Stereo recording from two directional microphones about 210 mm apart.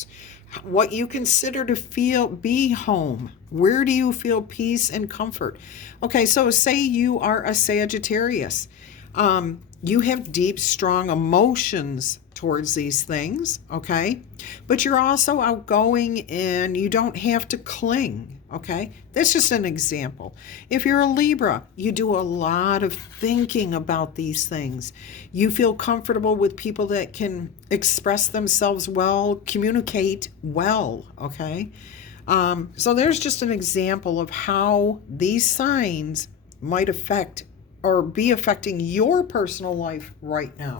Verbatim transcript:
what you consider to feel be home. Where do you feel peace and comfort? Okay, so say you are a Sagittarius. Um, you have deep, strong emotions towards these things, okay? But you're also outgoing and you don't have to cling, okay? That's just an example. If you're a Libra, you do a lot of thinking about these things. You feel comfortable with people that can express themselves well, communicate well, okay? Um, so there's just an example of how these signs might affect or be affecting your personal life right now.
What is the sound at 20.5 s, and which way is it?
Speech, 40° left (ahead or behind).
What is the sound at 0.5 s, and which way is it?
A woman's voice, 35° left (ahead or behind).